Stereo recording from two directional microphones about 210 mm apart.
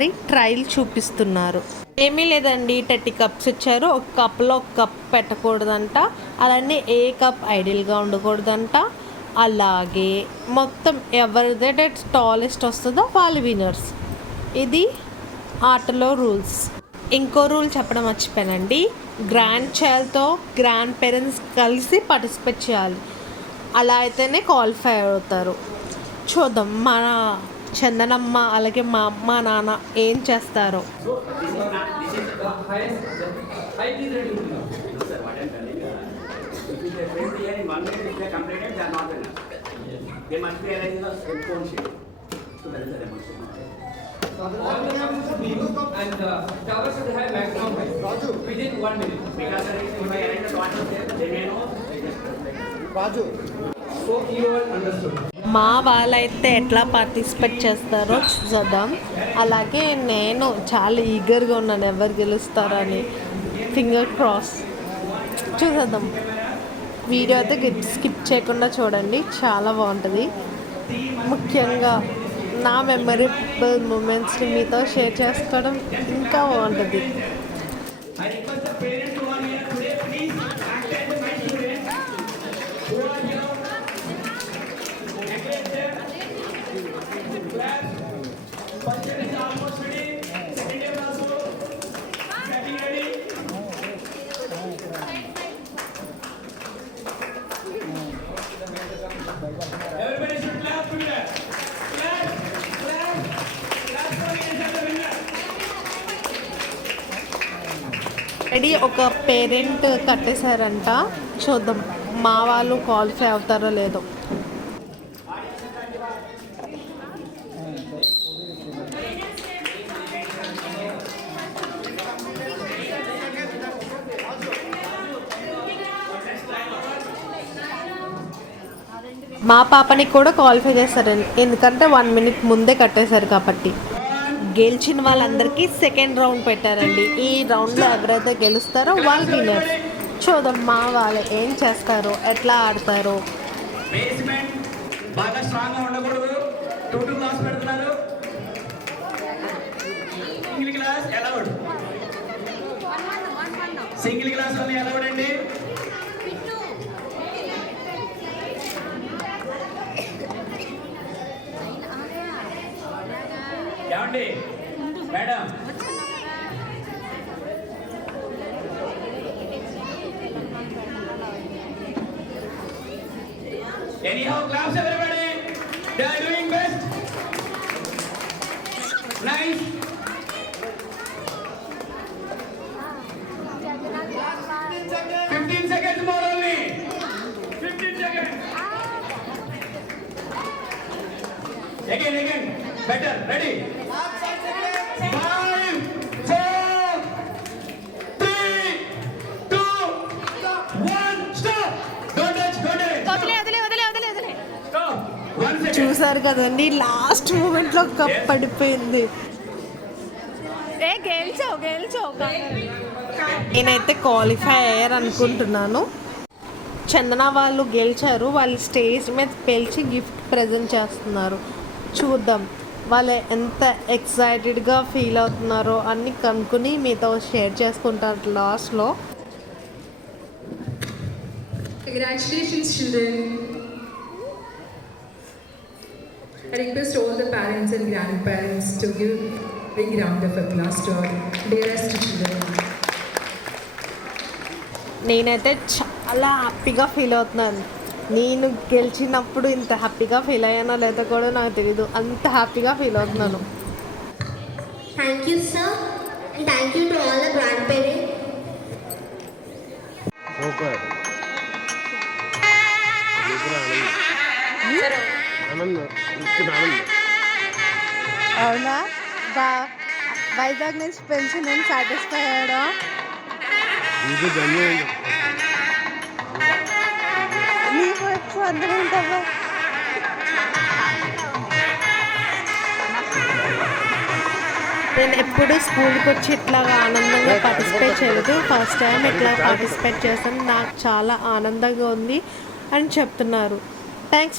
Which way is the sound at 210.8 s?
10° right (ahead or behind).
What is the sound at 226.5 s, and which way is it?
Speech, 20° left (ahead or behind).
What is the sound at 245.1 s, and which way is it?
Speech, 20° left (ahead or behind).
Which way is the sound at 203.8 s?
15° left (ahead or behind).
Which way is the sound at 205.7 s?
20° left (ahead or behind).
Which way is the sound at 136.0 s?
25° left (ahead or behind).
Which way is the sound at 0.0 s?
35° left (ahead or behind).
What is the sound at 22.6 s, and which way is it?
A woman's voice, 20° left (ahead or behind).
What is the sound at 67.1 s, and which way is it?
A woman's voice, 20° left (ahead or behind).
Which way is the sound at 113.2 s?
20° left (ahead or behind).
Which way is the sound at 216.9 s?
25° left (ahead or behind).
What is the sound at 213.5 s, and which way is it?
Speech, 25° left (ahead or behind).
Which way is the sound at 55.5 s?
25° left (ahead or behind).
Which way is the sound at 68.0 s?
20° left (ahead or behind).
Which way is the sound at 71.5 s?
20° left (ahead or behind).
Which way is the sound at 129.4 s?
20° left (ahead or behind).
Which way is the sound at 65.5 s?
20° left (ahead or behind).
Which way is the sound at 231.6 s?
10° right (ahead or behind).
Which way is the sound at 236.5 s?
10° right (ahead or behind).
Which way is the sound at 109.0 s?
25° left (ahead or behind).